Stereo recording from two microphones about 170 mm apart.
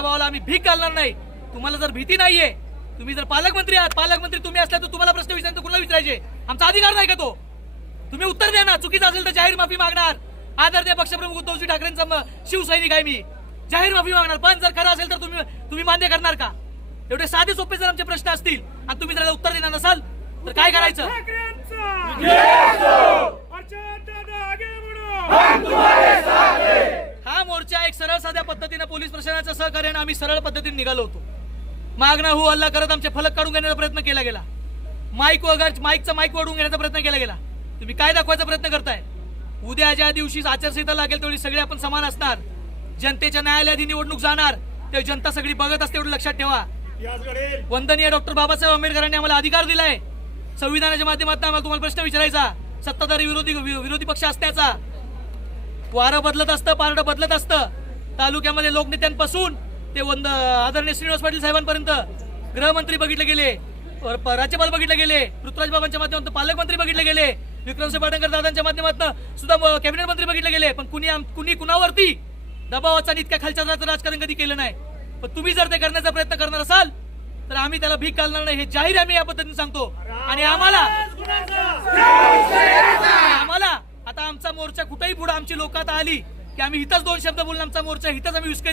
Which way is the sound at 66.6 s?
15° left (ahead or behind).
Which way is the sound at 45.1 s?
15° left (ahead or behind).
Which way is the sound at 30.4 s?
15° left (ahead or behind).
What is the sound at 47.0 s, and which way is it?
A man's voice, 40° left (ahead or behind).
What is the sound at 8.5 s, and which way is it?
A man's voice, 15° left (ahead or behind).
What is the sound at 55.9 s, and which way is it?
A man's voice, 15° left (ahead or behind).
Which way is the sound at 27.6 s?
10° left (ahead or behind).